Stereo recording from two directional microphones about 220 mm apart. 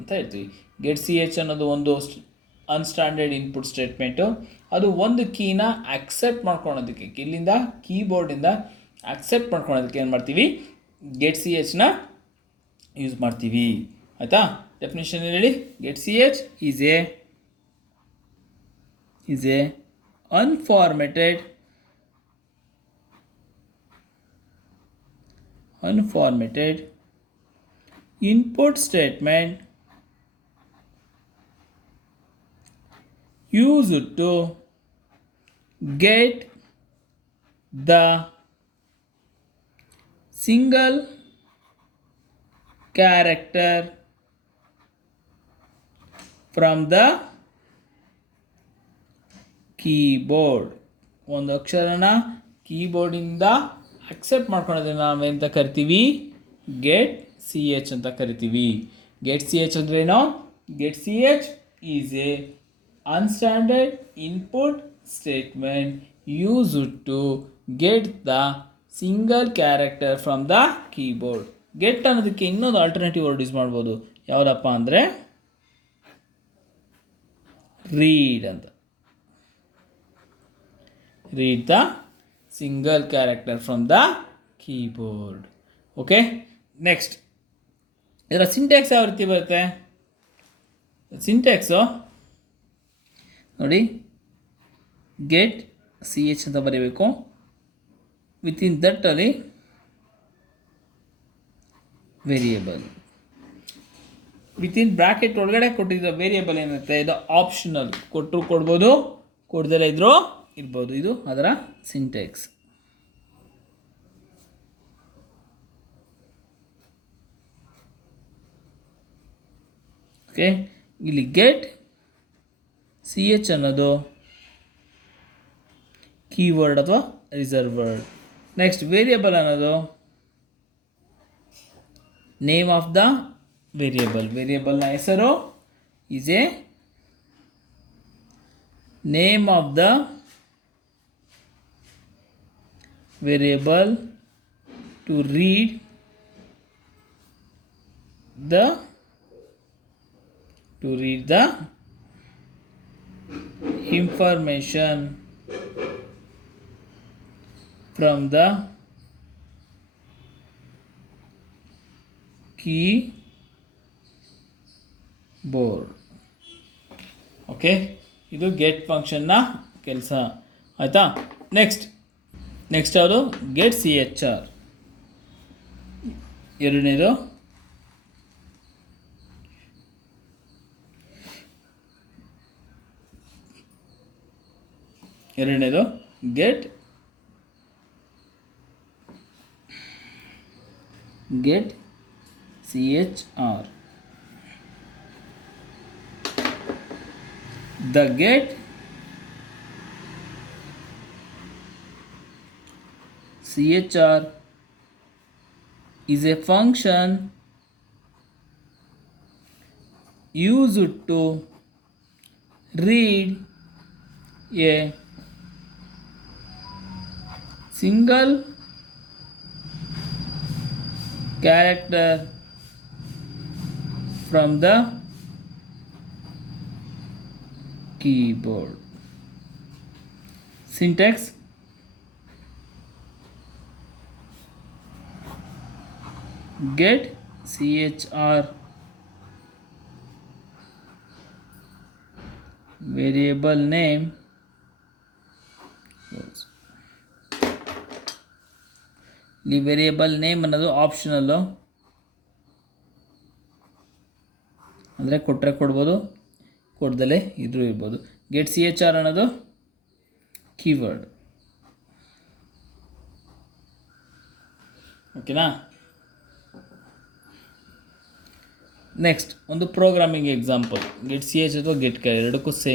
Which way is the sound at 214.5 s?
45° right (ahead or behind).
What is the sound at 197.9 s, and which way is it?
Speech, 50° right (ahead or behind).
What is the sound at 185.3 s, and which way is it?
Speech, 40° right (ahead or behind).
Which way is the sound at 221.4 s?
45° right (ahead or behind).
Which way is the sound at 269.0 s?
45° right (ahead or behind).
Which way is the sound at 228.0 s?
45° right (ahead or behind).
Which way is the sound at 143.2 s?
40° right (ahead or behind).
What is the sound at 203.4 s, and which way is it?
Speech, 55° right (ahead or behind).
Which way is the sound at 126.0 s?
45° right (ahead or behind).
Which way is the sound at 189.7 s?
50° right (ahead or behind).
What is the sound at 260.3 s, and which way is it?
Speech, 50° right (ahead or behind).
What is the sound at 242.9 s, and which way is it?
Mantra, 50° right (ahead or behind).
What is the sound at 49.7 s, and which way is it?
Speech, 40° right (ahead or behind).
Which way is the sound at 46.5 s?
40° right (ahead or behind).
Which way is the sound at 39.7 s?
45° right (ahead or behind).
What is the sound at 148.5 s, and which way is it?
Speech, 45° right (ahead or behind).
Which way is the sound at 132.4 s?
45° right (ahead or behind).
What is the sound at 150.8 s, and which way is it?
Speech, 40° right (ahead or behind).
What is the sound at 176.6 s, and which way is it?
Speech, 40° right (ahead or behind).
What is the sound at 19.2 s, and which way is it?
Speech, 45° right (ahead or behind).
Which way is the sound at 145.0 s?
45° right (ahead or behind).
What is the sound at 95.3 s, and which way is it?
Speech, 50° right (ahead or behind).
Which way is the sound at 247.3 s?
20° left (ahead or behind).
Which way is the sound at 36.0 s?
40° right (ahead or behind).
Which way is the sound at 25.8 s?
45° right (ahead or behind).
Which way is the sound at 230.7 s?
50° right (ahead or behind).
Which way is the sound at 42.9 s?
45° right (ahead or behind).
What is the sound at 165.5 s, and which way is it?
Speech, 40° right (ahead or behind).